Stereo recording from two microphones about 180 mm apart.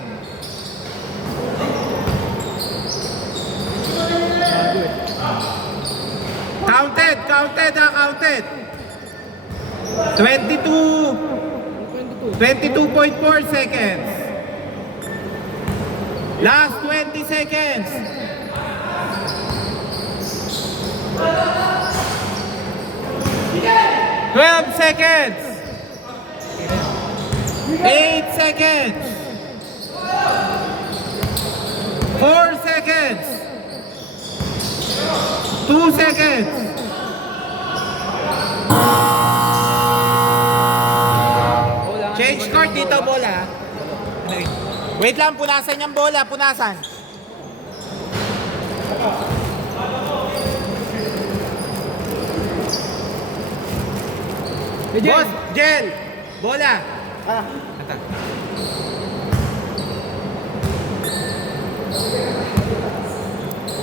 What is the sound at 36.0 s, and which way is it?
A man's voice, 65° right (ahead or behind).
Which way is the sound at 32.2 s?
70° right (ahead or behind).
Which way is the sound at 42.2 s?
65° right (ahead or behind).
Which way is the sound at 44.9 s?
35° right (ahead or behind).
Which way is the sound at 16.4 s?
50° right (ahead or behind).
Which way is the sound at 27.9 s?
30° right (ahead or behind).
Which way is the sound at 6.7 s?
75° right (ahead or behind).